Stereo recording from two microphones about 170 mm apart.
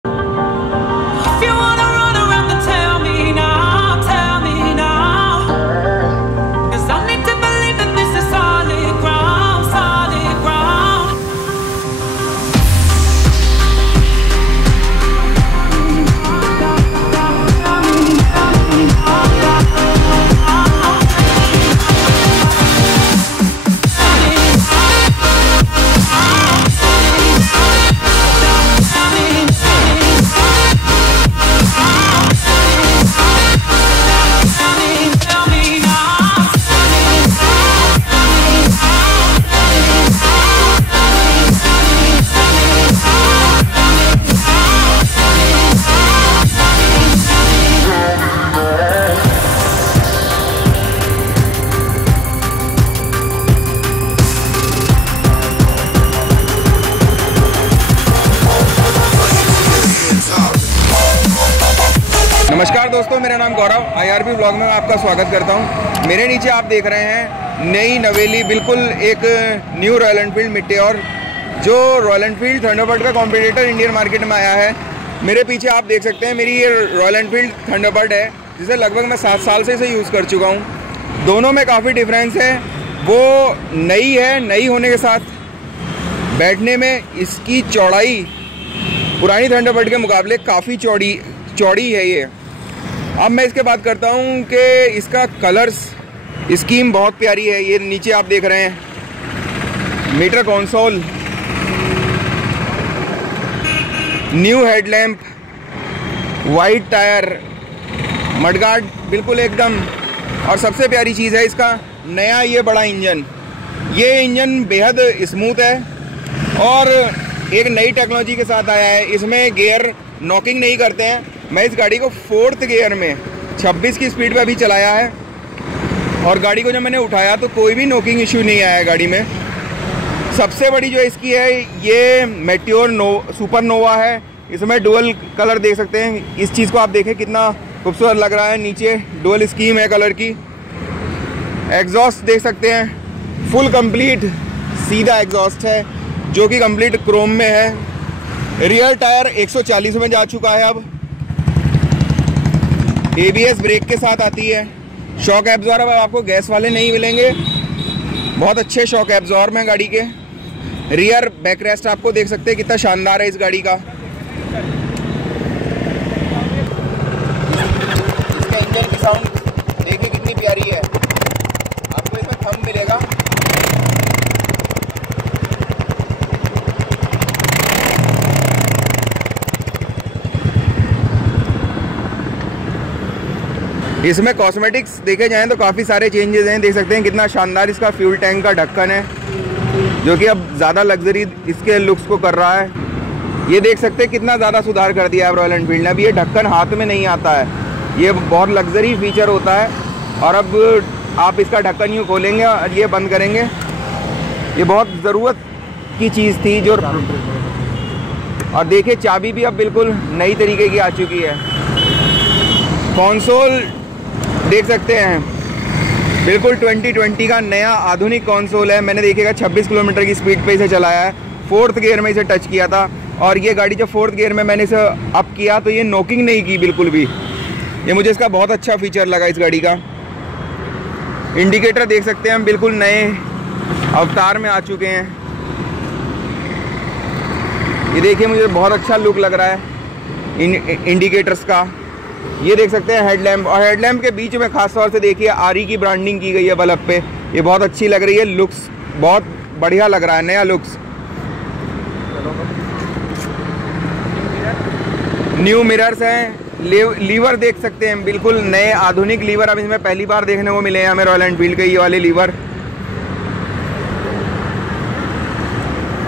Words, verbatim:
नमस्कार दोस्तों, मेरा नाम गौरव, आईआरबी ब्लॉग में आपका स्वागत करता हूं। मेरे नीचे आप देख रहे हैं नई नवेली, बिल्कुल एक न्यू रॉयल एनफील्ड मीटियोर, जो रॉयल एनफील्ड थंडरबर्ड का कॉम्पिटिटर इंडियन मार्केट में आया है। मेरे पीछे आप देख सकते हैं मेरी ये रॉयल एनफील्ड थंडरबर्ड है, जिसे लगभग मैं सात साल से इसे यूज़ कर चुका हूँ। दोनों में काफ़ी डिफरेंस है। वो नई है, नई होने के साथ बैठने में इसकी चौड़ाई पुरानी थंडरबर्ड के मुकाबले काफ़ी चौड़ी चौड़ी है ये। अब मैं इसके बात करता हूँ कि इसका कलर्स स्कीम बहुत प्यारी है। ये नीचे आप देख रहे हैं meter console, new headlamp, white tyre, mudguard बिल्कुल एकदम, और सबसे प्यारी चीज़ है इसका नया ये बड़ा इंजन। ये इंजन बेहद स्मूथ है और एक नई टेक्नोलॉजी के साथ आया है। इसमें गियर नॉकिंग नहीं करते हैं। मैं इस गाड़ी को फोर्थ गियर में छब्बीस की स्पीड पे अभी चलाया है और गाड़ी को जब मैंने उठाया तो कोई भी नॉकिंग इशू नहीं आया गाड़ी में। सबसे बड़ी जो इसकी है ये मेटियोर नो सुपर नोवा है। इसमें डुअल कलर देख सकते हैं। इस चीज़ को आप देखें कितना खूबसूरत लग रहा है। नीचे डुअल स्कीम है कलर की। एग्जॉस्ट देख सकते हैं, फुल कंप्लीट सीधा एग्जॉस्ट है जो कि कंप्लीट क्रोम में है। रियर टायर एक सौ चालीस में जा चुका है अब। एबीएस ब्रेक के साथ आती है। शॉक एब्जॉर्बर आपको गैस वाले नहीं मिलेंगे, बहुत अच्छे शॉक एब्जॉर्बर हैं गाड़ी के। रियर बैक रेस्ट आपको देख सकते हैं कितना शानदार है इस गाड़ी का। इसका इंजन की साउंड देखिए कितनी प्यारी है। आपको इसमें थंब मिलेगा। इसमें कॉस्मेटिक्स देखे जाएं तो काफ़ी सारे चेंजेस हैं। देख सकते हैं कितना शानदार इसका फ्यूल टैंक का ढक्कन है, जो कि अब ज़्यादा लग्जरी इसके लुक्स को कर रहा है। ये देख सकते हैं कितना ज़्यादा सुधार कर दिया है रॉयल एनफील्ड ने। अब ये ढक्कन हाथ में नहीं आता है, ये बहुत लग्जरी फीचर होता है। और अब आप इसका ढक्कन यूँ खोलेंगे और ये बंद करेंगे। ये बहुत ज़रूरत की चीज़ थी जो। और देखिए चाबी भी अब बिल्कुल नई तरीके की आ चुकी है। कंसोल देख सकते हैं बिल्कुल ट्वेंटी ट्वेंटी का नया आधुनिक कंसोल है। मैंने देखिएगा छब्बीस किलोमीटर की स्पीड पे इसे चलाया है। फोर्थ गियर में इसे टच किया था और ये गाड़ी जब फोर्थ गियर में मैंने इसे अप किया तो ये नॉकिंग नहीं की बिल्कुल भी। ये मुझे इसका बहुत अच्छा फीचर लगा इस गाड़ी का। इंडिकेटर देख सकते हैं हम बिल्कुल नए अवतार में आ चुके हैं। ये देखिए मुझे बहुत अच्छा लुक लग रहा है इन इंडिकेटर्स का। ये देख सकते हैं हेडलैम्प, और हेडलैम्प के बीच में खास तौर से देखिए आरी की ब्रांडिंग की गई है बल्ब पे। ये बहुत अच्छी लग रही है। लुक्स बहुत बढ़िया लग रहा है, नया लुक्स। न्यू मिरर्स हैं। लीवर देख सकते हैं बिल्कुल नए आधुनिक लीवर अब इसमें पहली बार देखने को मिले हैं हमें रॉयल एनफील्ड के ये वाले लीवर।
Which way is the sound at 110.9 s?
60° right (ahead or behind).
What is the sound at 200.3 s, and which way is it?
Speech, 40° right (ahead or behind).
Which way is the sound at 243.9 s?
40° right (ahead or behind).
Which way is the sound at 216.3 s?
65° right (ahead or behind).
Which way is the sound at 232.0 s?
50° right (ahead or behind).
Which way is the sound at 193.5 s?
55° right (ahead or behind).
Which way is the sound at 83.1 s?
55° right (ahead or behind).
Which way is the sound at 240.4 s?
65° right (ahead or behind).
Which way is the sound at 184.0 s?
60° right (ahead or behind).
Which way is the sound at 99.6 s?
5° left (ahead or behind).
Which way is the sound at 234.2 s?
45° right (ahead or behind).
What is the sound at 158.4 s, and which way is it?
Speech, 55° right (ahead or behind).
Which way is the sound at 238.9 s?
45° right (ahead or behind).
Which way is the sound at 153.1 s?
50° right (ahead or behind).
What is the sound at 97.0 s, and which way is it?
A man's voice, 50° right (ahead or behind).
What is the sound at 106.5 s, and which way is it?
A man's voice, 50° right (ahead or behind).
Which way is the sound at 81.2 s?
55° right (ahead or behind).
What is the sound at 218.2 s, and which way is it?
Speech, 45° right (ahead or behind).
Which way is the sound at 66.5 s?
70° right (ahead or behind).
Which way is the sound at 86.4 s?
60° right (ahead or behind).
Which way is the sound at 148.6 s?
35° right (ahead or behind).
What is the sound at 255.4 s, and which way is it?
A man's voice, 60° right (ahead or behind).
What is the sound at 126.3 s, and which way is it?
Speech, 50° right (ahead or behind).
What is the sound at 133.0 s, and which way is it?
A man's voice, 50° right (ahead or behind).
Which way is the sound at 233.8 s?
30° right (ahead or behind).